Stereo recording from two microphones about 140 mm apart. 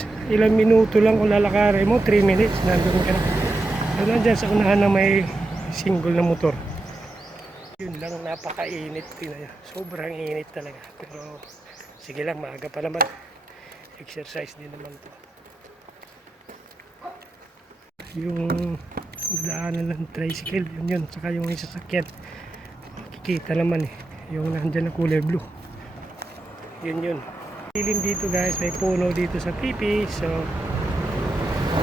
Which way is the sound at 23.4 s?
5° left (ahead or behind).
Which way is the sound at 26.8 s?
Centre (ahead or behind).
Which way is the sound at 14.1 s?
Centre (ahead or behind).